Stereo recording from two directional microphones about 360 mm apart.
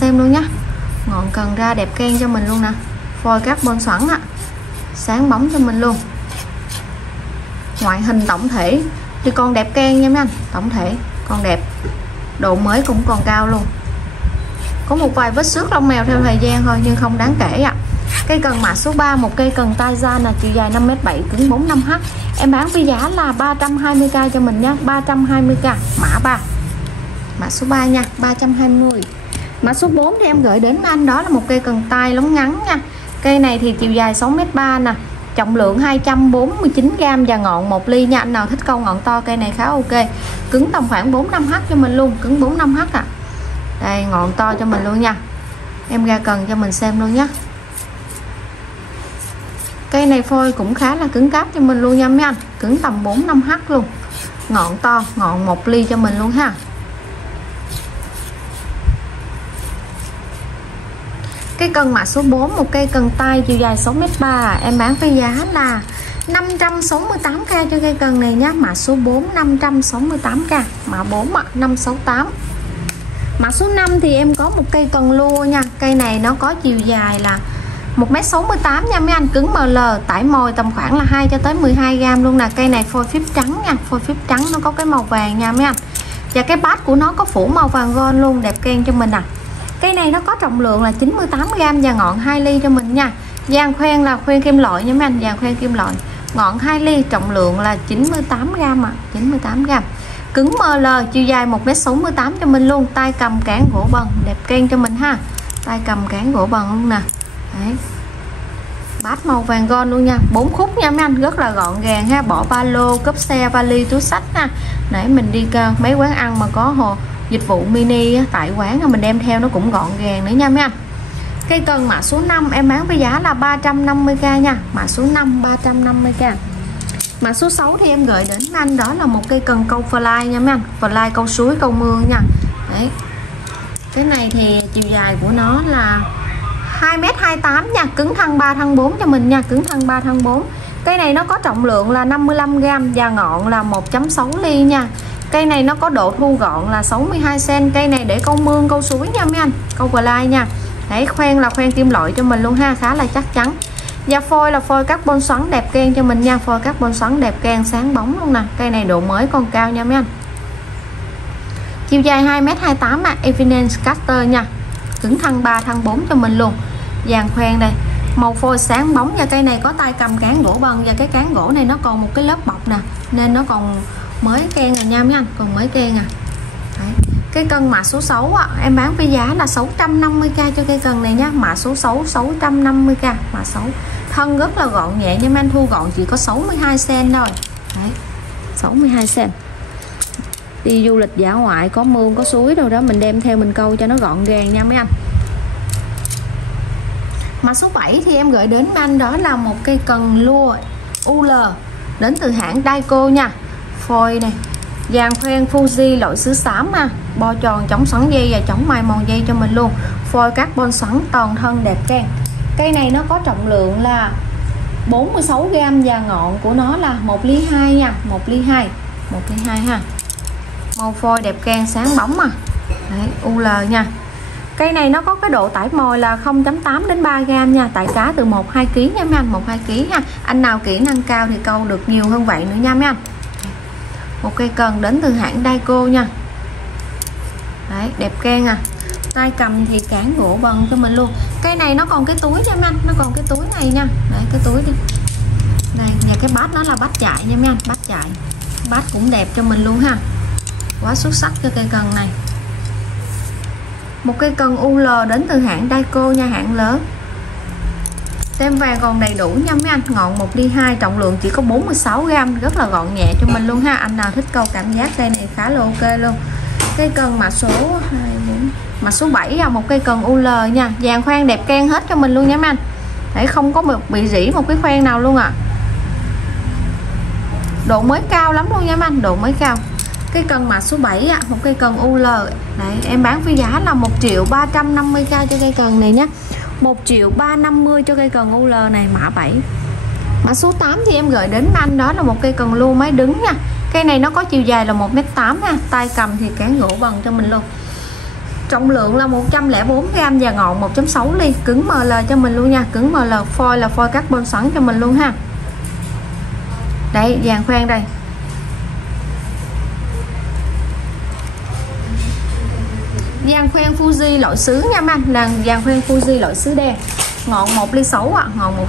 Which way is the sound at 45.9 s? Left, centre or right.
Centre.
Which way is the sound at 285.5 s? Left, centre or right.
Right.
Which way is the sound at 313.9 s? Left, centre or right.
Centre.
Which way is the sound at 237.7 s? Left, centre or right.
Centre.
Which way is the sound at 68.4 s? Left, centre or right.
Centre.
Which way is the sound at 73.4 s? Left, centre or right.
Left.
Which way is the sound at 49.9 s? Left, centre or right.
Centre.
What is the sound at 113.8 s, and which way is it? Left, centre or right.
A woman's voice, centre.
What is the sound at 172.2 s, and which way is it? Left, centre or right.
A woman's voice, centre.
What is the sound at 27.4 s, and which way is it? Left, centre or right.
A woman's voice, centre.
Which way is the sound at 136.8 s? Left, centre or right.
Centre.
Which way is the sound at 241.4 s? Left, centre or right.
Centre.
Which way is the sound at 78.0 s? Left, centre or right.
Centre.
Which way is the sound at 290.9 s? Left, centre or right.
Centre.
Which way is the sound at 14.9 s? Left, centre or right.
Centre.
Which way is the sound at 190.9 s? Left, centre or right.
Left.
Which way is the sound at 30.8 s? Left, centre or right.
Centre.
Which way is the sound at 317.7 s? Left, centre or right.
Centre.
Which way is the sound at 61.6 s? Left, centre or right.
Centre.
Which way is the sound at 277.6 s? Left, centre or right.
Centre.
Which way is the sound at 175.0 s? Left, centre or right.
Centre.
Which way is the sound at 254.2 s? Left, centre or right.
Centre.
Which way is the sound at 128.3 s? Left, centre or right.
Centre.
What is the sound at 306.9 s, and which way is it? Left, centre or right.
A woman's voice, centre.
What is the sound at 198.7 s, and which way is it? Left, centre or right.
A woman's voice, centre.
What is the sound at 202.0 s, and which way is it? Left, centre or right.
A woman's voice, centre.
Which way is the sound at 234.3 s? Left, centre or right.
Centre.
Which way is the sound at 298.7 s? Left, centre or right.
Centre.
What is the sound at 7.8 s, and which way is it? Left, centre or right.
A woman's voice, centre.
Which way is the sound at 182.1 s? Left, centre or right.
Centre.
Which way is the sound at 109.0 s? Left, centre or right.
Centre.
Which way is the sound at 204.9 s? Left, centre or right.
Centre.